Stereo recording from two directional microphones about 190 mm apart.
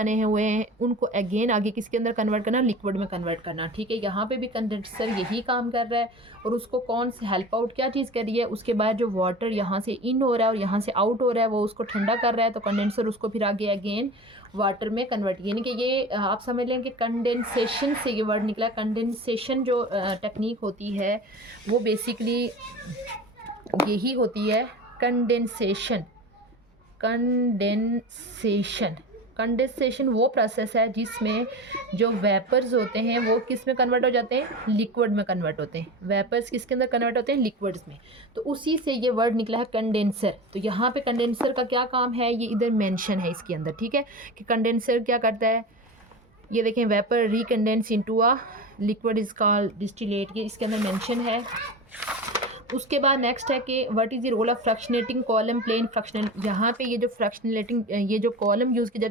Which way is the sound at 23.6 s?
55° right (ahead or behind).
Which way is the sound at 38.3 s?
25° right (ahead or behind).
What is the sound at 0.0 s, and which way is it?
Speech, 40° right (ahead or behind).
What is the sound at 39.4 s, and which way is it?
Speech, 30° right (ahead or behind).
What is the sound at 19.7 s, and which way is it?
Speech, 30° right (ahead or behind).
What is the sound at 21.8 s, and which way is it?
A woman's voice, 60° right (ahead or behind).